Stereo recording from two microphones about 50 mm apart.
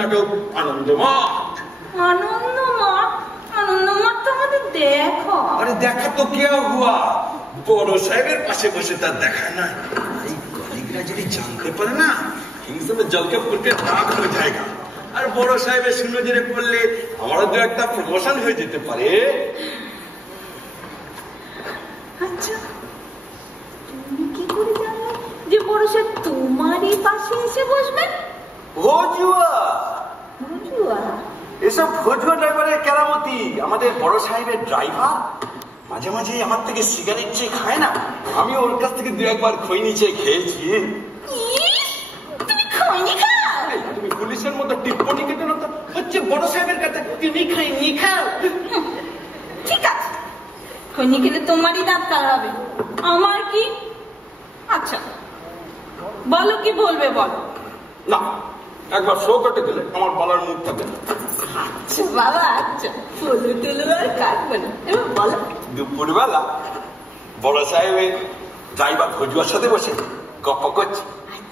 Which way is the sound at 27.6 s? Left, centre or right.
Left.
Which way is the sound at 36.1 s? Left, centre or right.
Left.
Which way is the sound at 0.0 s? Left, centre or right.
Centre.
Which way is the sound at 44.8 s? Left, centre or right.
Left.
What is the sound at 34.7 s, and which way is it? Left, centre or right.
Speech, left.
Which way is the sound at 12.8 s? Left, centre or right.
Centre.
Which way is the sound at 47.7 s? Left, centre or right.
Left.